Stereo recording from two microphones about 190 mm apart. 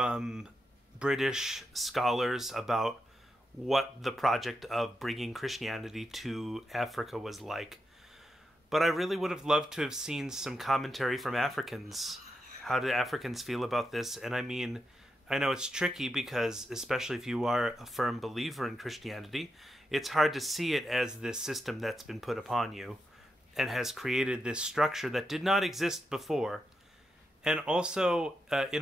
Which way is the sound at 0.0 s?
5° right (ahead or behind).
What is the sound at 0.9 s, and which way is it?
Speech, 5° right (ahead or behind).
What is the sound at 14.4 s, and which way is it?
Speech, centre (ahead or behind).